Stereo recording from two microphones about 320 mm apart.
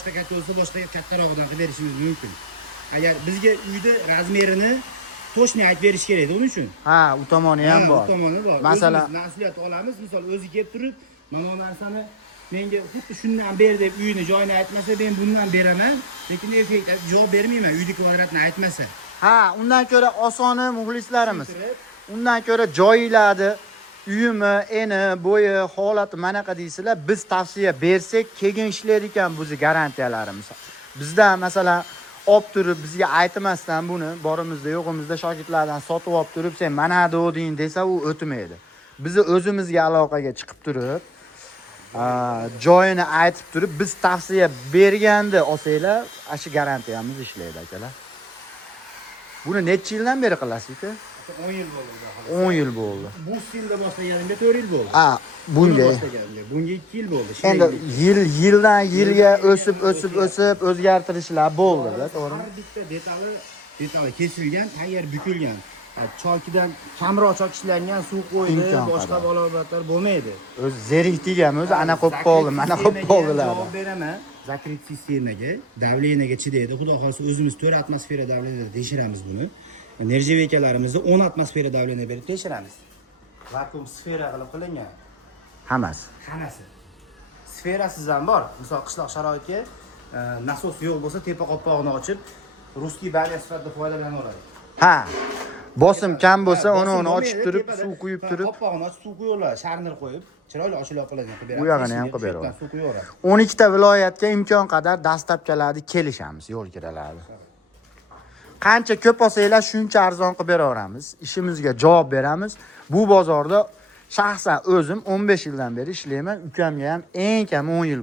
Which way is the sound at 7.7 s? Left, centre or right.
Right.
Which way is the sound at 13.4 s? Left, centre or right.
Right.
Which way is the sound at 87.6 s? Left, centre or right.
Left.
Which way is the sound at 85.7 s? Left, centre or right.
Centre.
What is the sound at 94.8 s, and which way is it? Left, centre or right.
Speech, centre.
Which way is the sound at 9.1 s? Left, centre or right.
Right.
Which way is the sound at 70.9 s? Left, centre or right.
Centre.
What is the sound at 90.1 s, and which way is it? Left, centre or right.
Speech, left.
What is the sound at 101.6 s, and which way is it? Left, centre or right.
Speech, centre.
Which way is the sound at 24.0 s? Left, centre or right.
Centre.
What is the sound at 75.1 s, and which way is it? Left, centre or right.
Speech, right.